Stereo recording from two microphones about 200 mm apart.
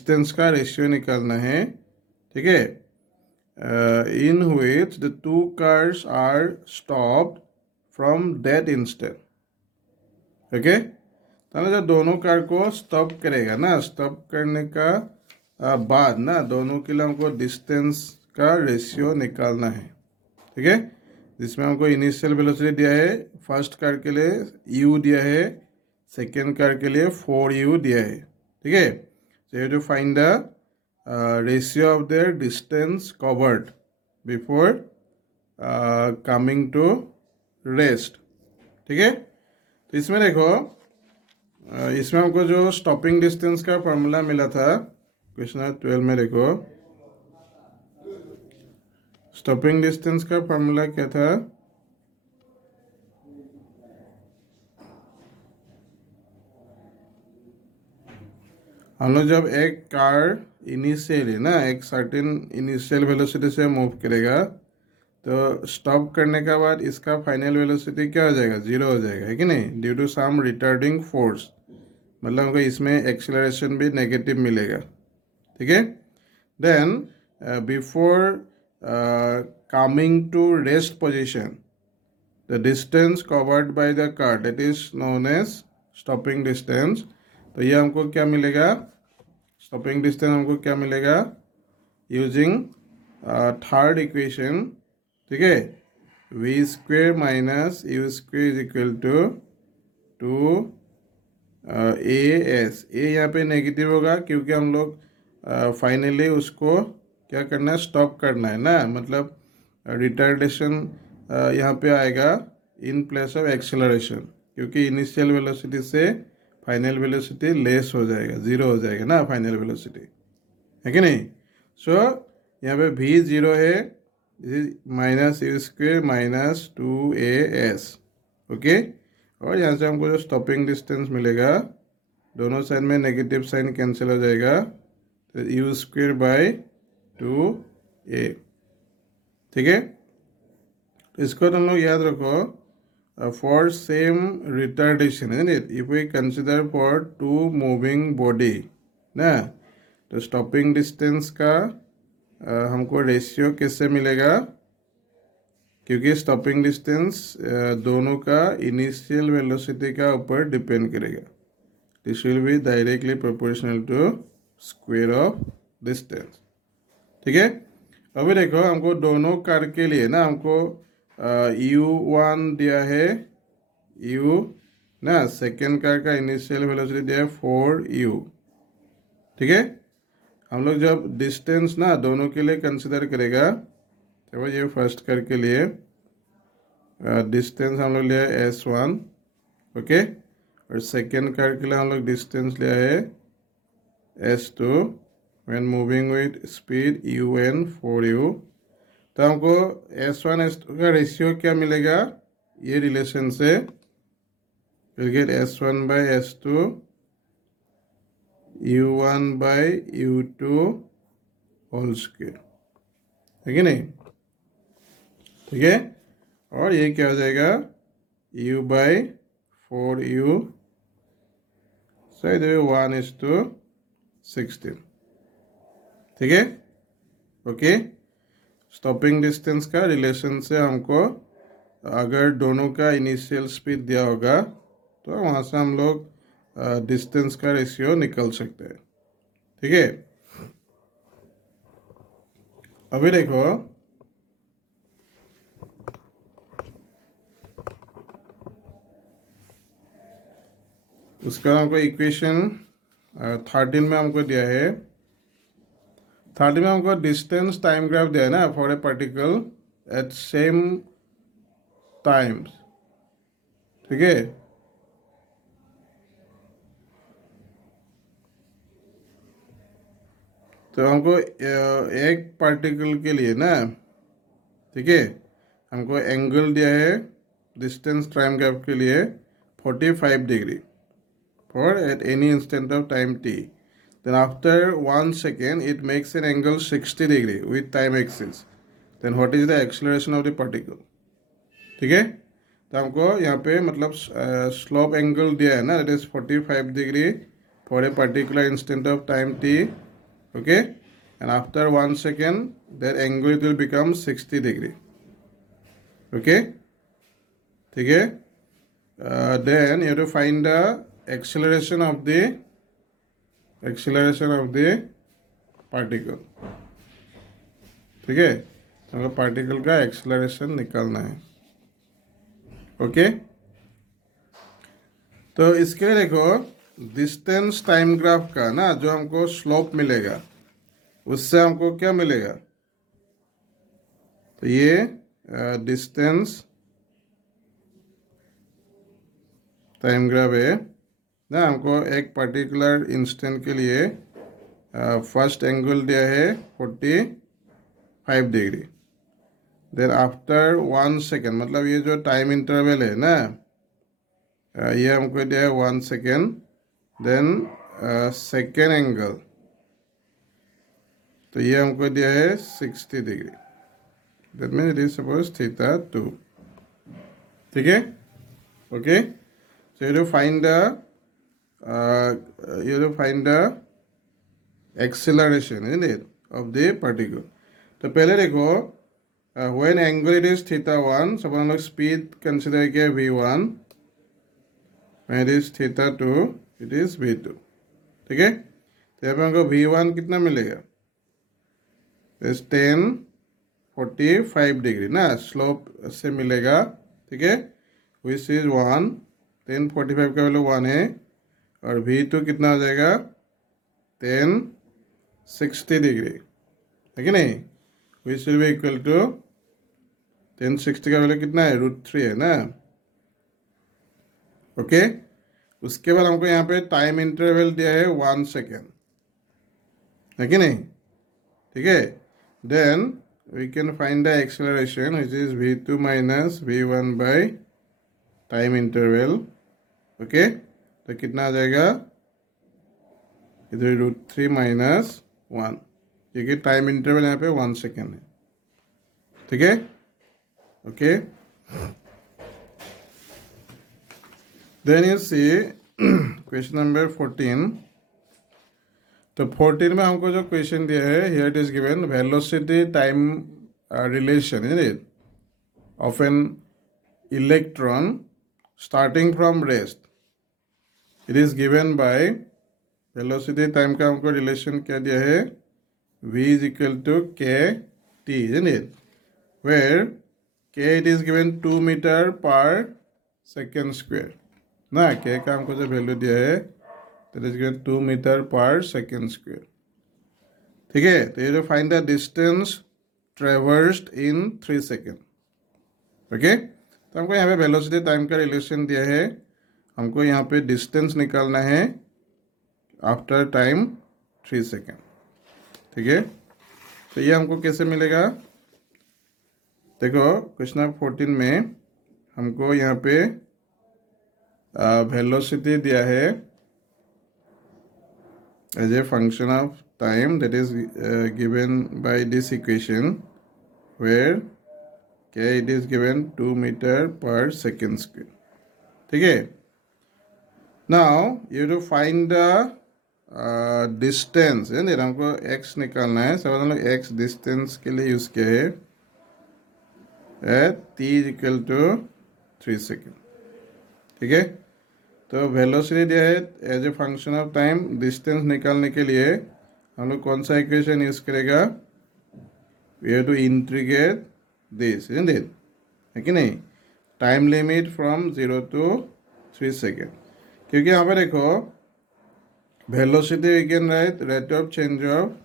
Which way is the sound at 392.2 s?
55° right (ahead or behind).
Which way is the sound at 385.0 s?
55° right (ahead or behind).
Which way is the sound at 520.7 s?
55° right (ahead or behind).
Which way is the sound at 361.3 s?
55° right (ahead or behind).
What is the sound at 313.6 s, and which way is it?
Speech, 55° right (ahead or behind).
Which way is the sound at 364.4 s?
60° right (ahead or behind).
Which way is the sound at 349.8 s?
55° right (ahead or behind).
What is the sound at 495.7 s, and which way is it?
Speech, 65° right (ahead or behind).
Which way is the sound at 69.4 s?
60° right (ahead or behind).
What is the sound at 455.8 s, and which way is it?
Speech, 60° right (ahead or behind).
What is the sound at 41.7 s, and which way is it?
Speech, 60° right (ahead or behind).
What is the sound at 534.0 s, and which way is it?
Speech, 55° right (ahead or behind).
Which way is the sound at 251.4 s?
65° right (ahead or behind).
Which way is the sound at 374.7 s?
60° right (ahead or behind).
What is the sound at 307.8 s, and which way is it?
Speech, 55° right (ahead or behind).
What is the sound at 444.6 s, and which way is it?
Speech, 60° right (ahead or behind).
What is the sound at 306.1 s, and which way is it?
Speech, 60° right (ahead or behind).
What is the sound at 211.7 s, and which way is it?
Speech, 55° right (ahead or behind).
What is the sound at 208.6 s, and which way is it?
Speech, 55° right (ahead or behind).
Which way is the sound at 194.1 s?
55° right (ahead or behind).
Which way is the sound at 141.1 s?
55° right (ahead or behind).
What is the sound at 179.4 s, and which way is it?
Speech, 55° right (ahead or behind).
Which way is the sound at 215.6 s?
50° right (ahead or behind).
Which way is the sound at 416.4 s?
55° right (ahead or behind).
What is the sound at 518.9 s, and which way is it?
Speech, 60° right (ahead or behind).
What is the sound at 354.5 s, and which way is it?
Speech, 55° right (ahead or behind).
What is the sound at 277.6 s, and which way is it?
Speech, 60° right (ahead or behind).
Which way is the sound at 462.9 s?
60° right (ahead or behind).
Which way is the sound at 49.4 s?
60° right (ahead or behind).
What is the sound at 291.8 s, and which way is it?
Speech, 55° right (ahead or behind).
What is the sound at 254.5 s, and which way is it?
Speech, 60° right (ahead or behind).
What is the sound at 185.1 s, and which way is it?
Speech, 60° right (ahead or behind).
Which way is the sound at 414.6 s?
55° right (ahead or behind).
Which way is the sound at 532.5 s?
55° right (ahead or behind).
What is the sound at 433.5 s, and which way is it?
Speech, 55° right (ahead or behind).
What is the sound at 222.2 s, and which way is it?
Speech, 50° right (ahead or behind).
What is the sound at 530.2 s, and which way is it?
Speech, 55° right (ahead or behind).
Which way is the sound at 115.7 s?
55° right (ahead or behind).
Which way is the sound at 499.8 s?
60° right (ahead or behind).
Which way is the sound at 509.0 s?
60° right (ahead or behind).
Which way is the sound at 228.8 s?
60° right (ahead or behind).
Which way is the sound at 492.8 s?
60° right (ahead or behind).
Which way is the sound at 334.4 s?
60° right (ahead or behind).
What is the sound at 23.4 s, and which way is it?
Speech, 60° right (ahead or behind).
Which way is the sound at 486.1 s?
60° right (ahead or behind).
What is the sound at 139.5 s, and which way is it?
Speech, 60° right (ahead or behind).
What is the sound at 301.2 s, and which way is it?
Speech, 60° right (ahead or behind).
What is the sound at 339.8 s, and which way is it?
Speech, 55° right (ahead or behind).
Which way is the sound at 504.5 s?
60° right (ahead or behind).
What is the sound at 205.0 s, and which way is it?
Speech, 55° right (ahead or behind).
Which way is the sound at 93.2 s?
55° right (ahead or behind).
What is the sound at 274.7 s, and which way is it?
Speech, 65° right (ahead or behind).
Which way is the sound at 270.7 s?
60° right (ahead or behind).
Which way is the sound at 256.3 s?
60° right (ahead or behind).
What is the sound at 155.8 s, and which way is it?
Speech, 60° right (ahead or behind).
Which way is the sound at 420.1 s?
60° right (ahead or behind).